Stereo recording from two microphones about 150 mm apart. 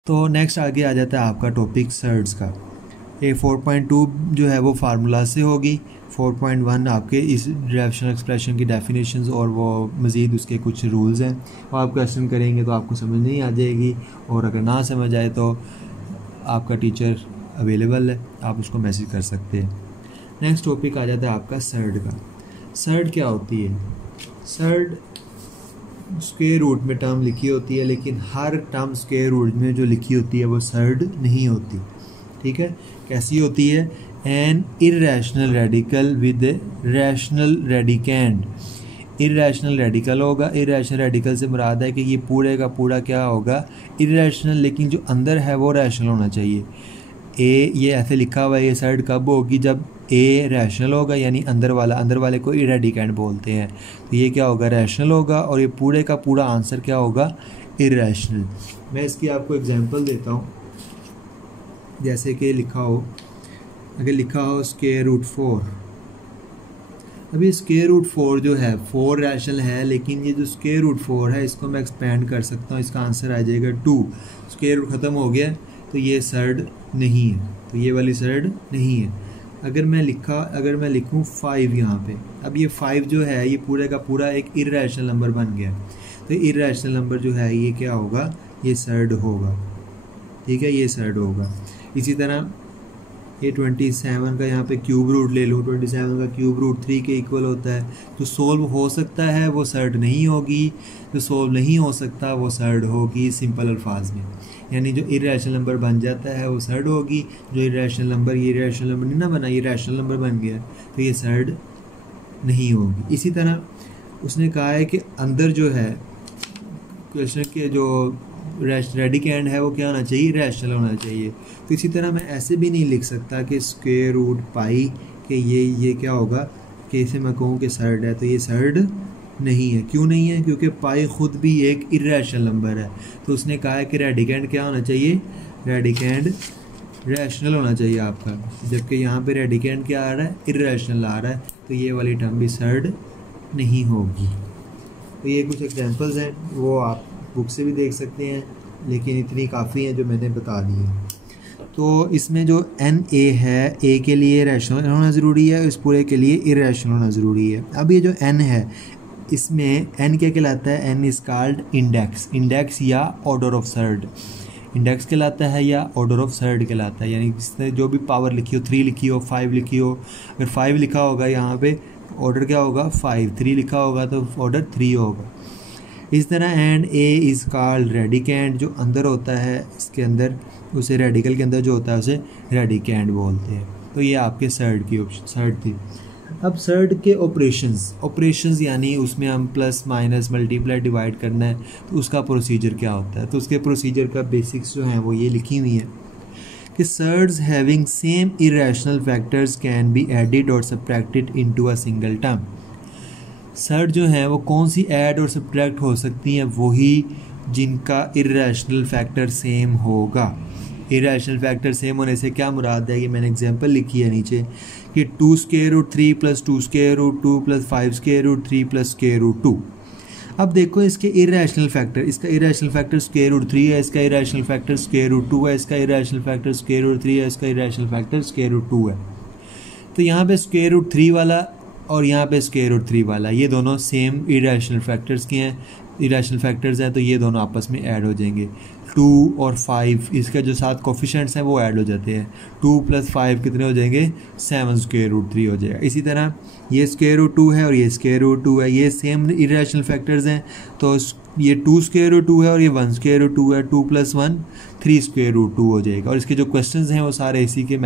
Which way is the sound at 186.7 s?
30° right (ahead or behind).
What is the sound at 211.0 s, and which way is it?
Speech, 60° right (ahead or behind).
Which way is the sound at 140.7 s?
70° right (ahead or behind).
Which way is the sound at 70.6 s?
80° right.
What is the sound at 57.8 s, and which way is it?
Speech, 60° right (ahead or behind).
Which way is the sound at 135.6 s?
90° right.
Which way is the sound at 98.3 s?
75° right (ahead or behind).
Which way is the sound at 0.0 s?
45° right (ahead or behind).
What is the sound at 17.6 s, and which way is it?
Speech, 60° right (ahead or behind).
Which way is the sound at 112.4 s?
65° right (ahead or behind).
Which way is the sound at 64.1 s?
90° right.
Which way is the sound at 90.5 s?
90° right.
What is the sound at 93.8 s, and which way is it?
Speech, 90° right.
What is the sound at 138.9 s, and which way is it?
Speech, 75° right (ahead or behind).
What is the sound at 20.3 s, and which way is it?
Speech, 40° right (ahead or behind).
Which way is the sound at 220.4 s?
80° right.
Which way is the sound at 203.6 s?
45° right (ahead or behind).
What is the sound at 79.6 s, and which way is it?
A man's voice, 90° right.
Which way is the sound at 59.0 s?
35° right (ahead or behind).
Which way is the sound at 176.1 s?
60° right (ahead or behind).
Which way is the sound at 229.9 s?
50° right (ahead or behind).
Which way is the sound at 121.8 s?
80° right.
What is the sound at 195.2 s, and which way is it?
Speech, 55° right (ahead or behind).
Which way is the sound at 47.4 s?
45° right (ahead or behind).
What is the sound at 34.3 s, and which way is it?
Speech, 45° right (ahead or behind).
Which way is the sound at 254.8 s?
50° right (ahead or behind).